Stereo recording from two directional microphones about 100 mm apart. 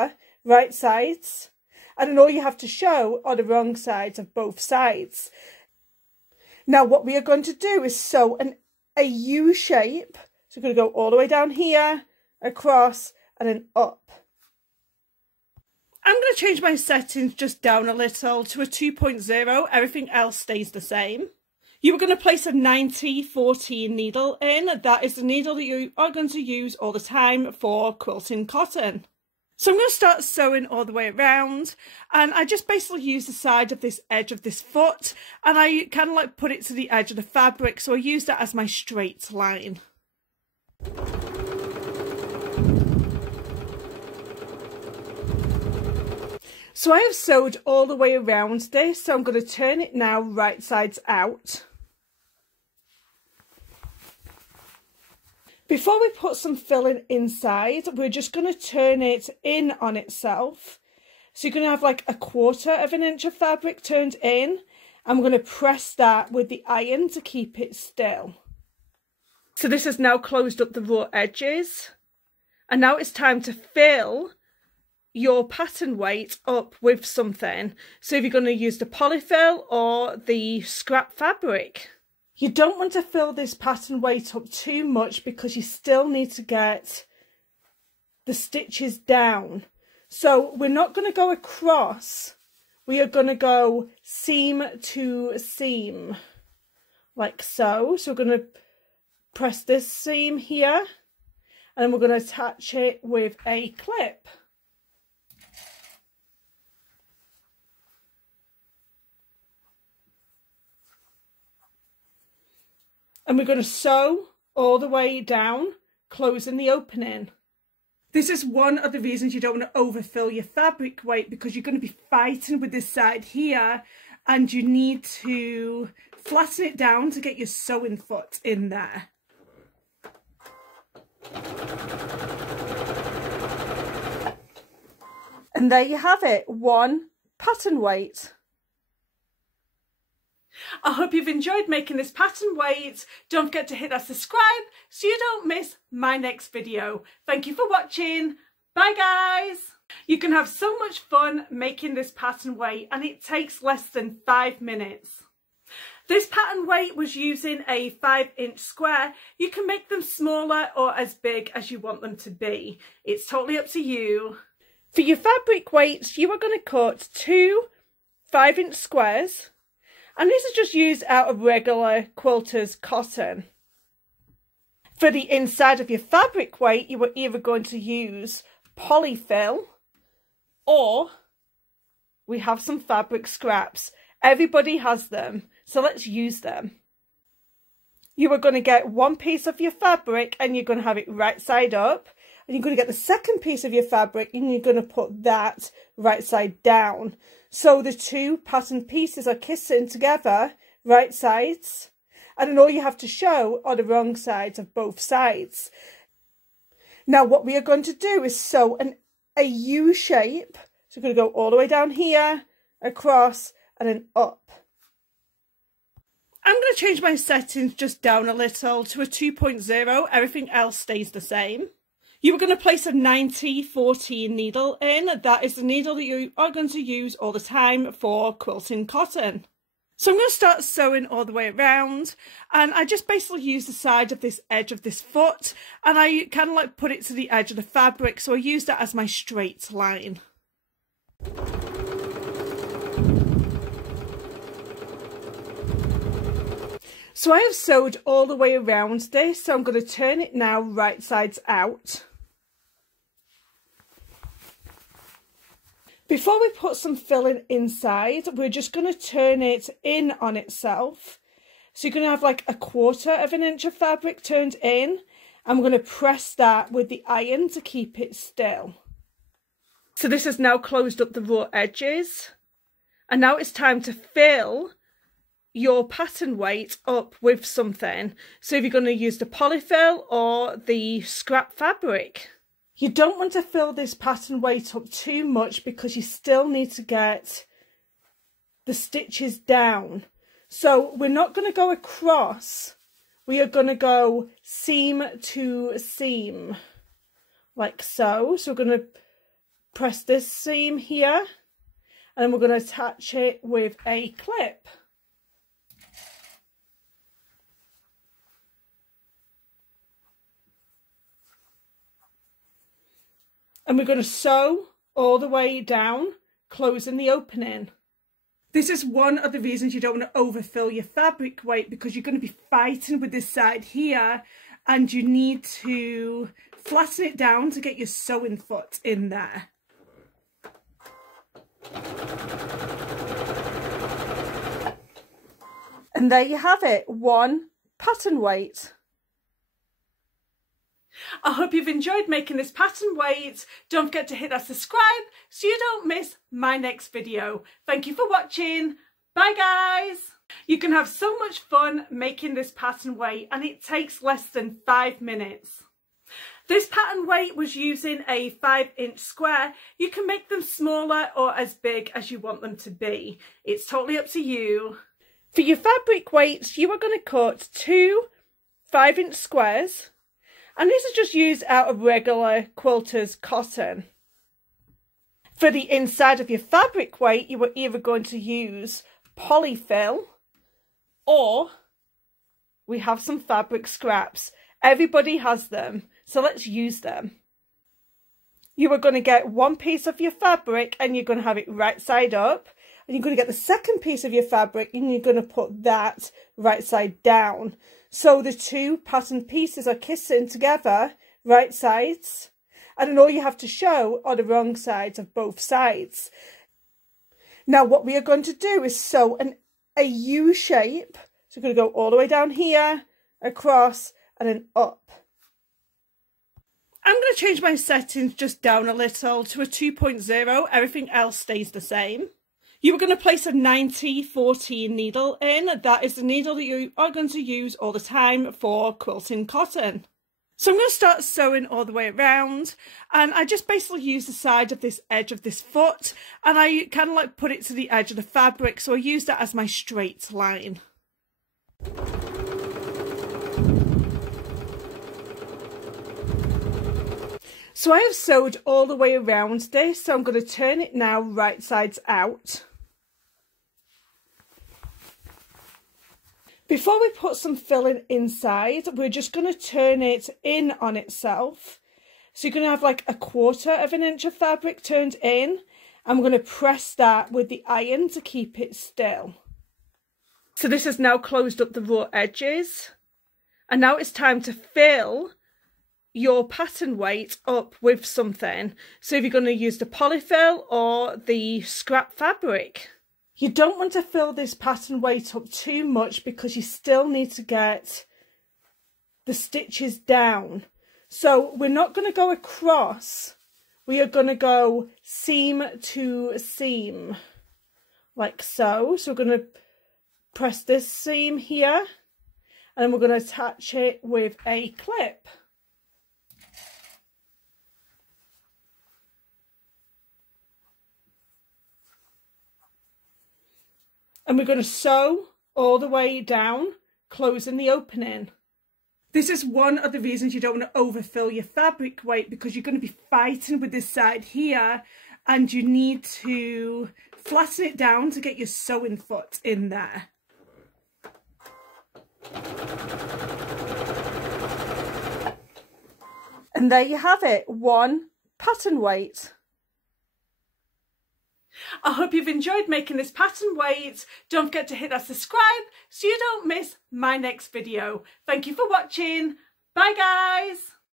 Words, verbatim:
right sides. And then all you have to show are the wrong sides of both sides. Now what we are going to do is sew an, a U shape. So we're going to go all the way down here, across, and then up. I'm going to change my settings just down a little to a two point oh. Everything else stays the same. You are going to place a ninety fourteen needle in. That is the needle that you are going to use all the time for quilting cotton. So I'm going to start sewing all the way around, and I just basically use the side of this edge of this foot, and I kind of like put it to the edge of the fabric, so I use that as my straight line. So I have sewed all the way around this, so I'm going to turn it now right sides out. Before we put some filling inside, we're just going to turn it in on itself. So you're going to have like a quarter of an inch of fabric turned in. I'm going to press that with the iron to keep it still. So this has now closed up the raw edges. And now it's time to fill your pattern weight up with something. So if you're going to use the polyfill or the scrap fabric. You don't want to fill this pattern weight up too much because you still need to get the stitches down. So we're not going to go across, we are going to go seam to seam, like so. So we're going to press this seam here, and then we're going to attach it with a clip. And we're going to sew all the way down, closing the opening. This is one of the reasons you don't want to overfill your fabric weight, because you're going to be fighting with this side here, and you need to flatten it down to get your sewing foot in there. And there you have it, one pattern weight. I hope you've enjoyed making this pattern weight. Don't forget to hit that subscribe so you don't miss my next video. Thank you for watching. Bye guys. You can have so much fun making this pattern weight, and it takes less than five minutes. This pattern weight was using a five inch square. You can make them smaller or as big as you want them to be. It's totally up to you. For your fabric weights, you are going to cut two five inch squares. And this is just used out of regular quilter's cotton. For the inside of your fabric weight, you are either going to use polyfill, or we have some fabric scraps. Everybody has them, so let's use them. You are going to get one piece of your fabric and you're going to have it right side up. And you're going to get the second piece of your fabric and you're going to put that right side down. So the two pattern pieces are kissing together, right sides, and then all you have to show are the wrong sides of both sides. Now what we are going to do is sew an, a U shape. So we're going to go all the way down here, across, and then up. I'm going to change my settings just down a little to a two point oh. Everything else stays the same. You are going to place a ninety fourteen needle in. That is the needle that you are going to use all the time for quilting cotton. So I'm going to start sewing all the way around, and I just basically use the side of this edge of this foot, and I kind of like put it to the edge of the fabric, so I use that as my straight line. So I have sewed all the way around this, so I'm going to turn it now right sides out. Before we put some filling inside, we're just going to turn it in on itself. So you're going to have like a quarter of an inch of fabric turned in. I'm going to press that with the iron to keep it still. So this has now closed up the raw edges. And now it's time to fill your pattern weight up with something. So if you're going to use the polyfill or the scrap fabric. You don't want to fill this pattern weight up too much because you still need to get the stitches down. So we're not going to go across, we are going to go seam to seam, like so. So we're going to press this seam here, and then we're going to attach it with a clip. And we're going to sew all the way down, closing the opening. This is one of the reasons you don't want to overfill your fabric weight, because you're going to be fighting with this side here, and you need to flatten it down to get your sewing foot in there. And there you have it, one pattern weight. I hope you've enjoyed making this pattern weight. Don't forget to hit that subscribe so you don't miss my next video. Thank you for watching. Bye guys. You can have so much fun making this pattern weight, and it takes less than five minutes. This pattern weight was using a five inch square. You can make them smaller or as big as you want them to be. It's totally up to you. For your fabric weights, you are going to cut two five inch squares. And this is just used out of regular quilter's cotton. For the inside of your fabric weight, you are either going to use polyfill, or we have some fabric scraps. Everybody has them, so let's use them. You are going to get one piece of your fabric and you're going to have it right side up. And you're going to get the second piece of your fabric and you're going to put that right side down. So the two pattern pieces are kissing together, right sides, and then all you have to show are the wrong sides of both sides. Now what we are going to do is sew an, a U shape. So we're going to go all the way down here, across, and then up. I'm going to change my settings just down a little to a two point oh. Everything else stays the same. You are going to place a ninety fourteen needle in. That is the needle that you are going to use all the time for quilting cotton. So I'm going to start sewing all the way around, and I just basically use the side of this edge of this foot, and I kind of like put it to the edge of the fabric, so I use that as my straight line. So I have sewed all the way around this, so I'm going to turn it now right sides out. Before we put some filling inside, we're just going to turn it in on itself. So you're going to have like a quarter of an inch of fabric turned in. I'm going to press that with the iron to keep it still. So this has now closed up the raw edges. And now it's time to fill your pattern weight up with something. So if you're going to use the polyfill or the scrap fabric. You don't want to fill this pattern weight up too much because you still need to get the stitches down. So we're not going to go across, we are going to go seam to seam, like so. So we're going to press this seam here, and then we're going to attach it with a clip. And we're going to sew all the way down, closing the opening. This is one of the reasons you don't want to overfill your fabric weight, because you're going to be fighting with this side here, and you need to flatten it down to get your sewing foot in there. And there you have it, one pattern weight. I hope you've enjoyed making this pattern weight. Don't forget to hit that subscribe so you don't miss my next video. Thank you for watching. Bye guys.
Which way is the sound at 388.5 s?
20° right (ahead or behind).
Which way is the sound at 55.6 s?
70° left (ahead or behind).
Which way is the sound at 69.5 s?
15° left (ahead or behind).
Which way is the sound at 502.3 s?
40° left (ahead or behind).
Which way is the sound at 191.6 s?
15° right (ahead or behind).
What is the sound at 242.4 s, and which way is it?
Sewing machine, centre (ahead or behind).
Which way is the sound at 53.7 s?
Centre (ahead or behind).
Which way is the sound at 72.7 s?
10° left (ahead or behind).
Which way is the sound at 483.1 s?
35° left (ahead or behind).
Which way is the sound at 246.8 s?
45° left (ahead or behind).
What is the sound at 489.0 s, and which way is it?
Speech, 40° left (ahead or behind).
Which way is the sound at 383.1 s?
15° right (ahead or behind).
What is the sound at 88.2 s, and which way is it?
Speech, 40° left (ahead or behind).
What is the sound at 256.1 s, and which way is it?
Speech, 65° left (ahead or behind).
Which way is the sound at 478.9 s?
Centre (ahead or behind).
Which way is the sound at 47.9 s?
40° left (ahead or behind).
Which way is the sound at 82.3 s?
35° left (ahead or behind).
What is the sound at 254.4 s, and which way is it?
Walk, centre (ahead or behind).